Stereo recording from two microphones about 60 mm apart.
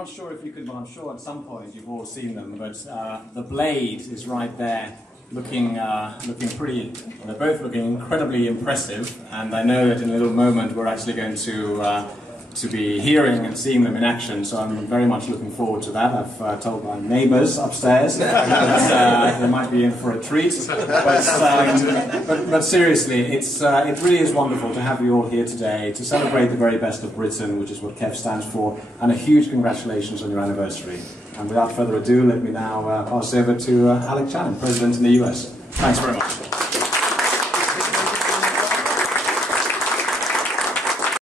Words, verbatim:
I'm not sure if you could, well, I'm sure at some point you've all seen them, but uh, the blade is right there, looking uh, looking pretty, well, they're both looking incredibly impressive, and I know that in a little moment we're actually going to uh, to be hearing and seeing them in action, so I'm very much looking forward to that. I've uh, told my neighbours upstairs that uh, they might be in for a treat, but, um, but, but seriously, it's, uh, it really is wonderful to have you all here today to celebrate the very best of Britain, which is what KEF stands for, and a huge congratulations on your anniversary. And without further ado, let me now uh, pass over to uh, Alec Channing, President in the U S. Thanks very much.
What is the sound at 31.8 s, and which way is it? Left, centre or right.
Speech, centre.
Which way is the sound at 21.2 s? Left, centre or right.
Centre.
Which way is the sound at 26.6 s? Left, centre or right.
Centre.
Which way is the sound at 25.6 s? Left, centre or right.
Centre.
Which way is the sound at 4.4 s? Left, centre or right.
Centre.